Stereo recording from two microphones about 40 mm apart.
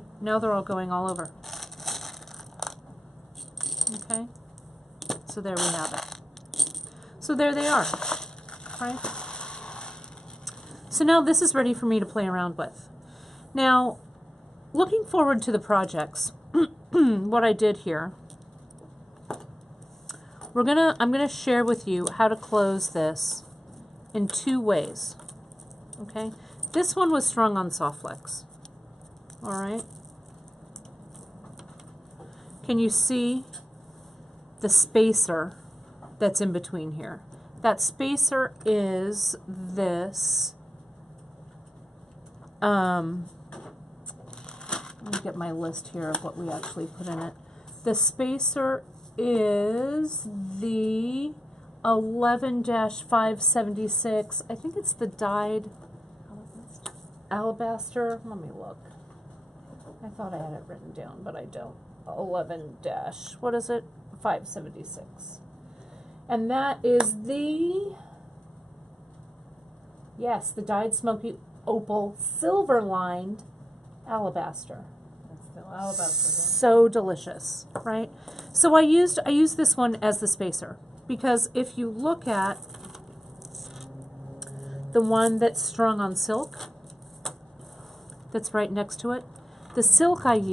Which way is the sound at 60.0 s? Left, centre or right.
Centre.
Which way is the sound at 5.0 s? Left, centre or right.
Centre.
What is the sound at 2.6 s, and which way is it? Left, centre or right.
Biting, centre.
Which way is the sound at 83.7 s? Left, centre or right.
Centre.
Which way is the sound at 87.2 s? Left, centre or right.
Centre.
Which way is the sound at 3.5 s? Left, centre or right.
Centre.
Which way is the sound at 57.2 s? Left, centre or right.
Centre.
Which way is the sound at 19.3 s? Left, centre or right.
Centre.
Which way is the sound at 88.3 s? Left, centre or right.
Centre.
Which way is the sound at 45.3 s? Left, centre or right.
Centre.